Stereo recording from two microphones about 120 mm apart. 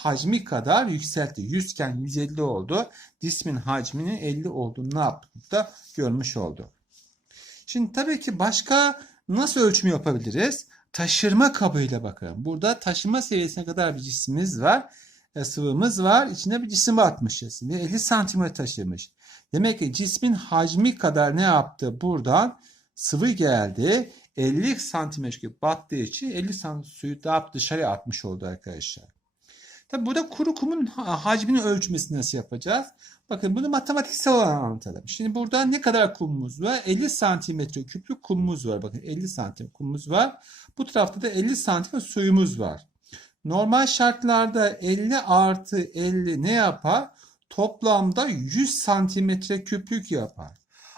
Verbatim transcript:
hacmi kadar yükseltti. yüz iken yüz elli oldu. Cismin hacminin elli olduğunu ne yaptık da görmüş olduk. Şimdi tabii ki başka nasıl ölçüm yapabiliriz? Taşırma kabıyla bakın. Burada taşıma seviyesine kadar bir cismimiz var. E, sıvımız var. İçine bir cisim atmışız. Ve elli santimetre taşımış. Demek ki cismin hacmi kadar ne yaptı? Buradan sıvı geldi. elli santimetre gibi battığı için elli santimetre suyu da dışarıya atmış oldu arkadaşlar. Tabi burada kuru kumun hacmini ölçmesini nasıl yapacağız? Bakın bunu matematiksel olarak anlatalım. Şimdi burada ne kadar kumumuz var? elli santimetre küplük kumumuz var. Bakın elli santimetre kumumuz var. Bu tarafta da elli santimetre suyumuz var. Normal şartlarda elli artı elli ne yapar? Toplamda yüz santimetre küplük yapar.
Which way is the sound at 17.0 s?
30° right (ahead or behind).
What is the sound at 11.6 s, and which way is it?
Speech, 50° right (ahead or behind).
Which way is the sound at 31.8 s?
50° right (ahead or behind).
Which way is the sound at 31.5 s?
20° right (ahead or behind).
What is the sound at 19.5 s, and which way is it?
Speech, 35° right (ahead or behind).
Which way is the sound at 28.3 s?
30° right (ahead or behind).